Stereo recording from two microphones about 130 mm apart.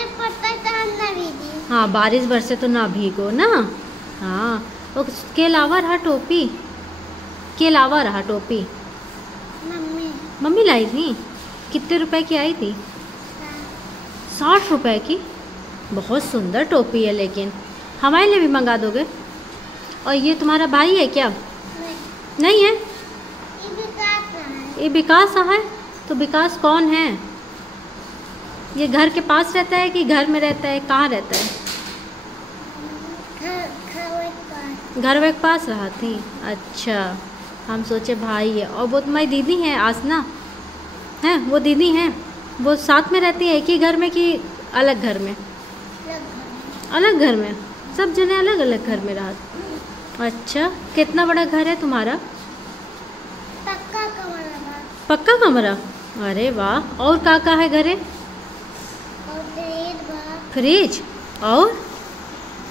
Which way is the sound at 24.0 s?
20° left (ahead or behind).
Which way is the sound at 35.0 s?
Centre (ahead or behind).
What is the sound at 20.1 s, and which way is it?
A woman's voice, 10° right (ahead or behind).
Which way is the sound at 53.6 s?
10° left (ahead or behind).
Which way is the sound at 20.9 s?
Centre (ahead or behind).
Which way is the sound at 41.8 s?
Centre (ahead or behind).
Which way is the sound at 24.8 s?
5° right (ahead or behind).